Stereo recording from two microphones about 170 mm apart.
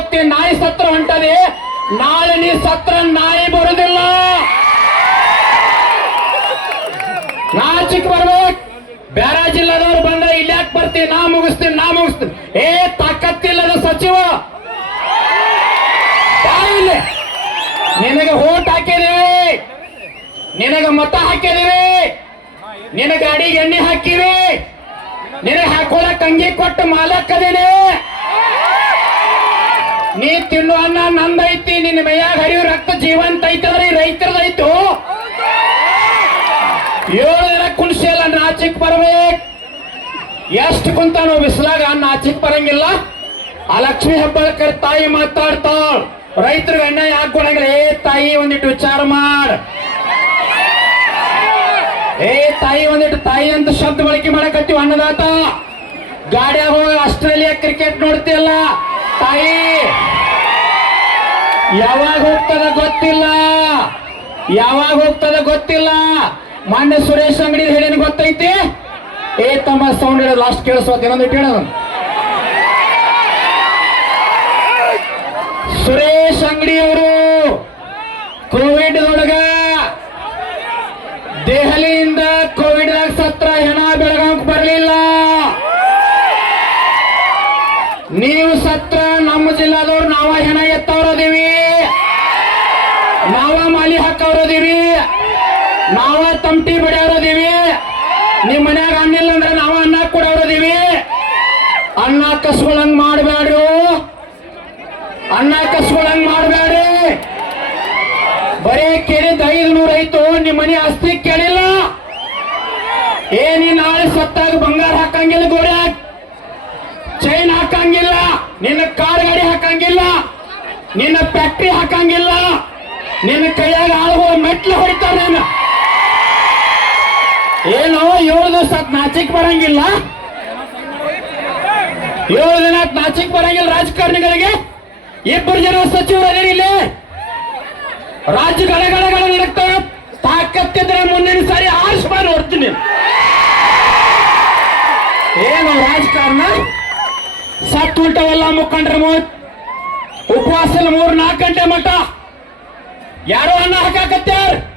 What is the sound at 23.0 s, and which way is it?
Speech, 65° left (ahead or behind).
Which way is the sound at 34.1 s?
30° left (ahead or behind).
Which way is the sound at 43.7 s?
60° left (ahead or behind).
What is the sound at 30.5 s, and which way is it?
Speech, 60° left (ahead or behind).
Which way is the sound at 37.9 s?
65° left (ahead or behind).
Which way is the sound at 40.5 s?
65° left (ahead or behind).